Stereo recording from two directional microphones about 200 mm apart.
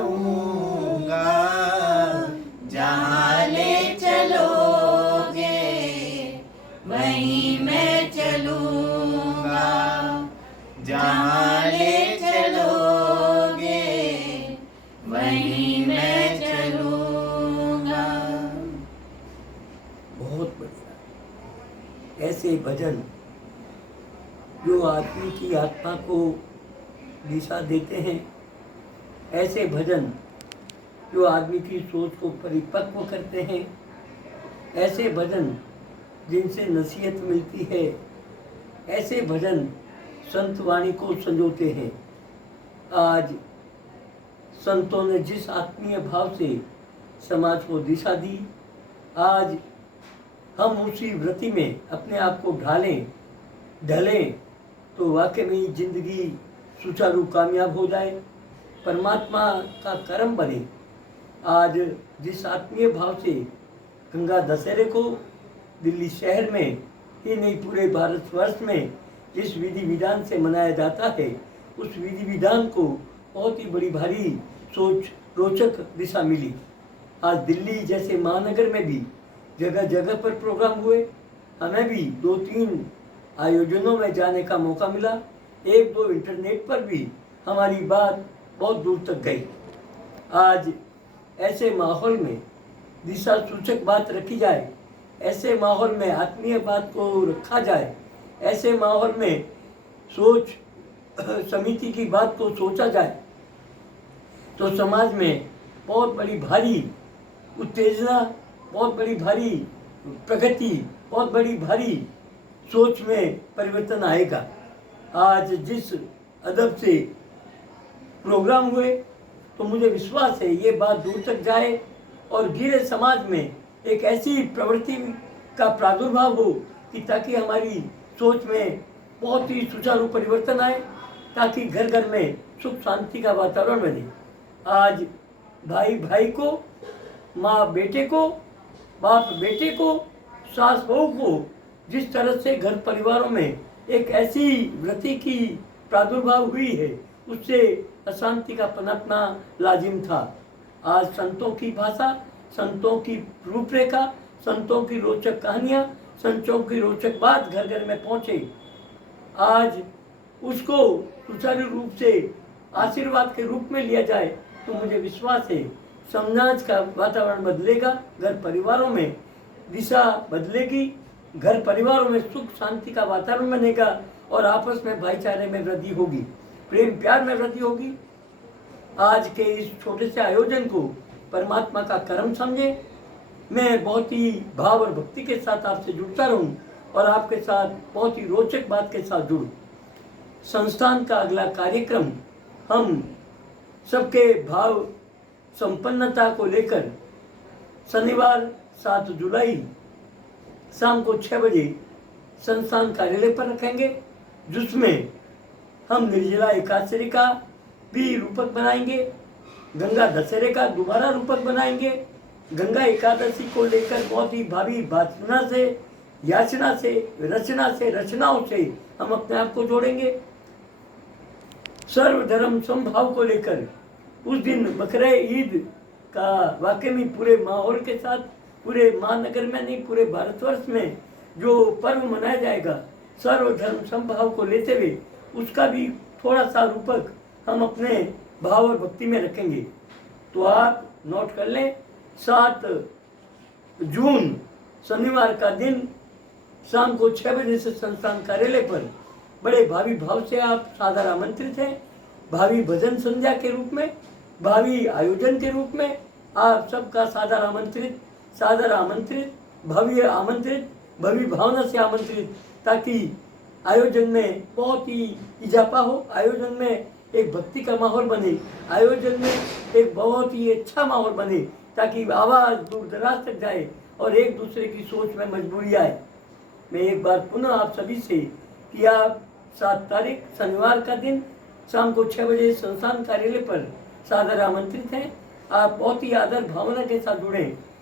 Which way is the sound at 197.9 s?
15° left (ahead or behind).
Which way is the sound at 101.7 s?
15° left (ahead or behind).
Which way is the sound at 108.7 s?
15° left (ahead or behind).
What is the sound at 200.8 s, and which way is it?
A woman's voice, 15° left (ahead or behind).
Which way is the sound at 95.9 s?
15° left (ahead or behind).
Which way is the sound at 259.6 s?
15° left (ahead or behind).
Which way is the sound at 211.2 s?
15° left (ahead or behind).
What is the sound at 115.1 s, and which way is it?
A man's voice, 15° left (ahead or behind).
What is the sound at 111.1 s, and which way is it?
A man's voice, 15° left (ahead or behind).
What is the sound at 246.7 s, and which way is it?
Speech, 15° left (ahead or behind).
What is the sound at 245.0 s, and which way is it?
Speech, 15° left (ahead or behind).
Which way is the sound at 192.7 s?
15° left (ahead or behind).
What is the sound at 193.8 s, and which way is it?
A woman's voice, 15° left (ahead or behind).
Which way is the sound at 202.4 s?
15° left (ahead or behind).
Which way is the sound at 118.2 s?
15° left (ahead or behind).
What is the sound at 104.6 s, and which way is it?
A man's voice, 15° left (ahead or behind).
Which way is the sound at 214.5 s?
15° left (ahead or behind).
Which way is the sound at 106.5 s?
15° left (ahead or behind).